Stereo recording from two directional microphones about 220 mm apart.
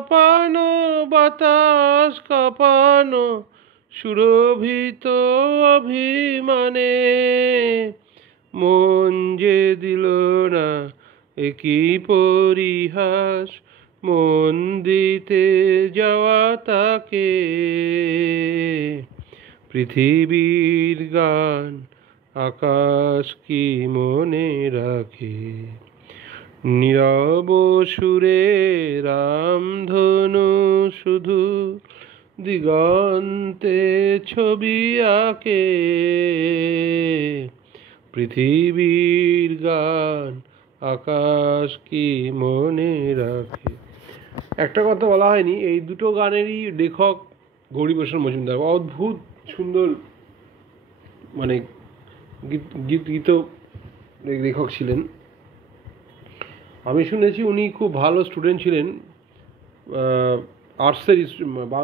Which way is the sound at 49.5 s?
40° right (ahead or behind).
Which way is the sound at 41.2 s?
25° right (ahead or behind).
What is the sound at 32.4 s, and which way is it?
Mantra, 25° right (ahead or behind).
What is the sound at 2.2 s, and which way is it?
Mantra, 40° right (ahead or behind).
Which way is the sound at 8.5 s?
35° right (ahead or behind).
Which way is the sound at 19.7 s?
40° right (ahead or behind).